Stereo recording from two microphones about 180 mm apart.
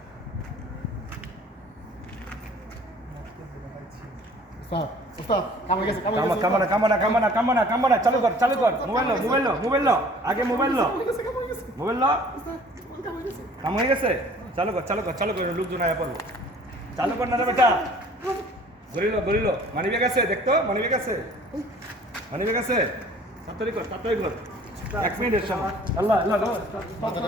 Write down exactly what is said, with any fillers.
কামানা কামানা কামানা কামানা কামানা চালু কর চালু কর মোবাইল লো মোবাইল লো মোবাইল লো আগে মোবাইল লো মোবাইল লো কাম হয়ে গেছে চালু কর চালু কর চালু কর লোকজন আয়া পড়ো চালু কর না রে বেটা গরিলো গরিলো মানি ব্যাগ আছে দেখতো মানি ব্যাগ আছে মানি ব্যাগ আছে তাড়াতাড়ি কর তাড়াতাড়ি কর এক মিনিটের সময় আল্লাহ আল্লাহ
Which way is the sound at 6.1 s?
20° right (ahead or behind).